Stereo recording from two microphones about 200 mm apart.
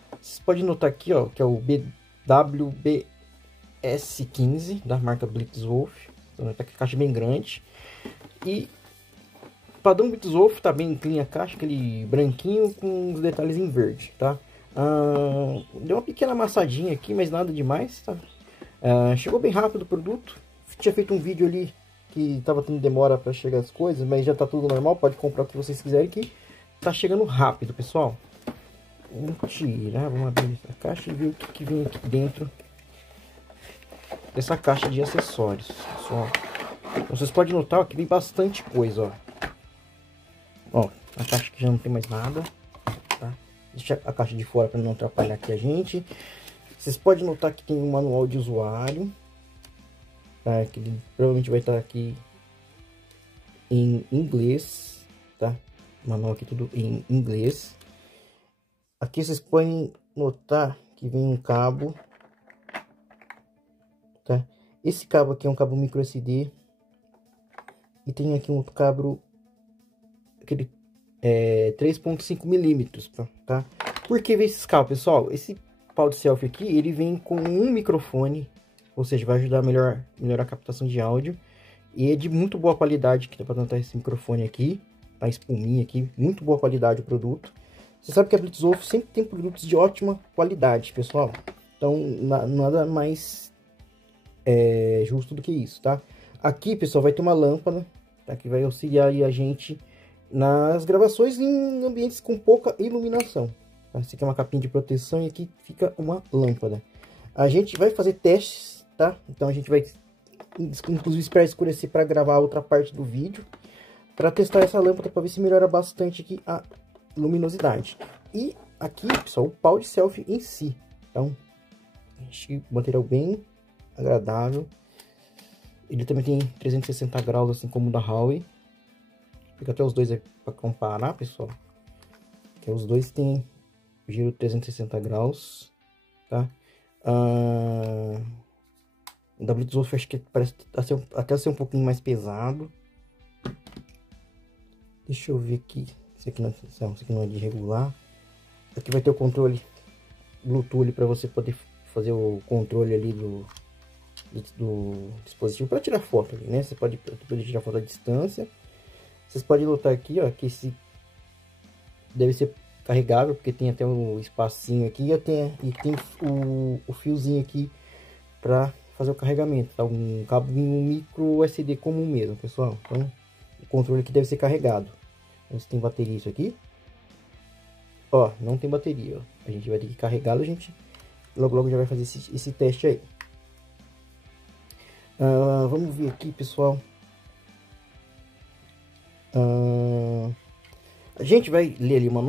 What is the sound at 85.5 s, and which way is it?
Speech, centre (ahead or behind).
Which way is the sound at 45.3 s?
15° right (ahead or behind).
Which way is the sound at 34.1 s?
Centre (ahead or behind).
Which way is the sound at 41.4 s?
5° left (ahead or behind).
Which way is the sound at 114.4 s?
5° right (ahead or behind).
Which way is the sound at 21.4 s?
15° left (ahead or behind).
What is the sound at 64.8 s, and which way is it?
Speech, 20° right (ahead or behind).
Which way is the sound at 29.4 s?
10° left (ahead or behind).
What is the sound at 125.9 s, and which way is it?
Speech, centre (ahead or behind).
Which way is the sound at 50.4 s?
25° right (ahead or behind).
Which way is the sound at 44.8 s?
35° right (ahead or behind).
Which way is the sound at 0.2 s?
5° left (ahead or behind).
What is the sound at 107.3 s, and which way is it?
Speech, 25° right (ahead or behind).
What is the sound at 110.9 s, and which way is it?
Speech, 25° right (ahead or behind).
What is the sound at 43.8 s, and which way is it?
Speech, 10° right (ahead or behind).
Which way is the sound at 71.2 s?
5° right (ahead or behind).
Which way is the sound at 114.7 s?
20° right (ahead or behind).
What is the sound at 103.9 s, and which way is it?
Speech, 15° right (ahead or behind).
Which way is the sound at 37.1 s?
10° left (ahead or behind).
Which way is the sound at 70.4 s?
5° right (ahead or behind).